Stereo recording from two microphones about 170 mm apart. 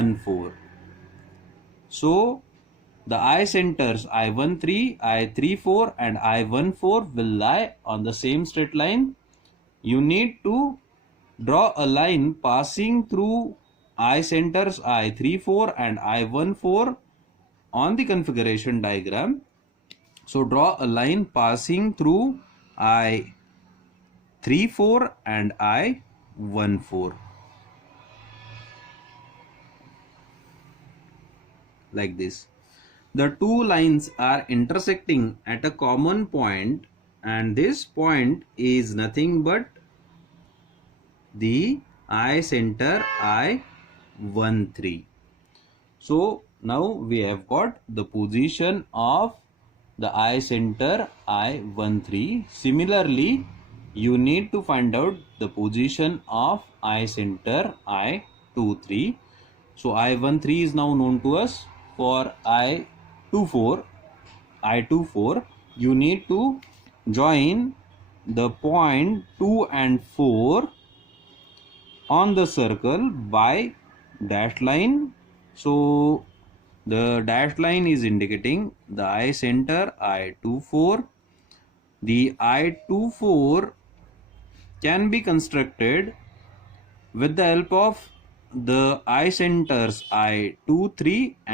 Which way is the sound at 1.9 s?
45° left (ahead or behind).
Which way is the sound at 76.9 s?
45° left (ahead or behind).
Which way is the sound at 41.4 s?
70° left (ahead or behind).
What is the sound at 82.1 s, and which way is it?
Speech, 50° left (ahead or behind).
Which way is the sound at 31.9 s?
55° left (ahead or behind).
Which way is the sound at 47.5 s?
45° left (ahead or behind).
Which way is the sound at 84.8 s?
50° left (ahead or behind).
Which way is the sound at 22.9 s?
55° left (ahead or behind).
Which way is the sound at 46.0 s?
20° left (ahead or behind).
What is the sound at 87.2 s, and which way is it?
Speech, 50° left (ahead or behind).